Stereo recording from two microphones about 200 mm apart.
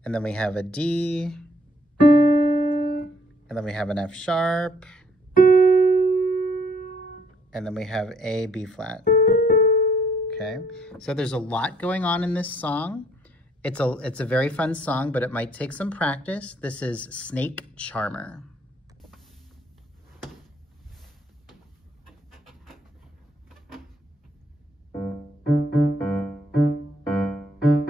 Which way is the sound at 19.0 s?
Centre (ahead or behind).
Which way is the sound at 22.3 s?
Centre (ahead or behind).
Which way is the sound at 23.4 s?
Centre (ahead or behind).